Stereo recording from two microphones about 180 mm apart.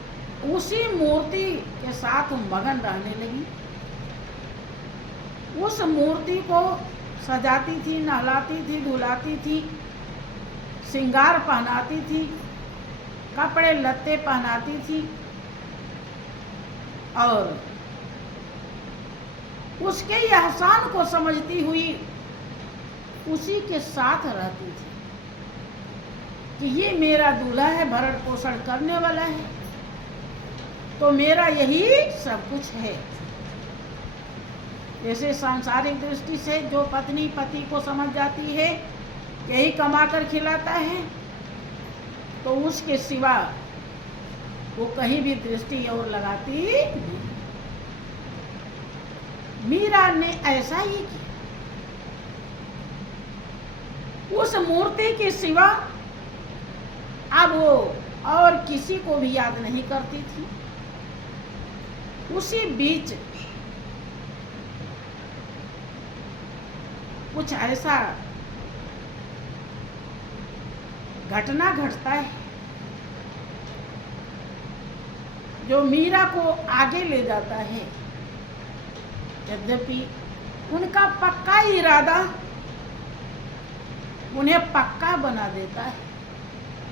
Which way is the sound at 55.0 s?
15° right (ahead or behind).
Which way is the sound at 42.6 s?
20° right (ahead or behind).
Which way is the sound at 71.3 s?
20° right (ahead or behind).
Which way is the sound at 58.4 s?
20° right (ahead or behind).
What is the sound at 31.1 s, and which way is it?
A woman's voice, 20° right (ahead or behind).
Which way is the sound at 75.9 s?
15° right (ahead or behind).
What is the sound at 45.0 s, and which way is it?
A child's voice, 20° right (ahead or behind).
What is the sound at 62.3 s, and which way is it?
A woman's voice, 20° right (ahead or behind).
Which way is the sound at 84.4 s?
20° right (ahead or behind).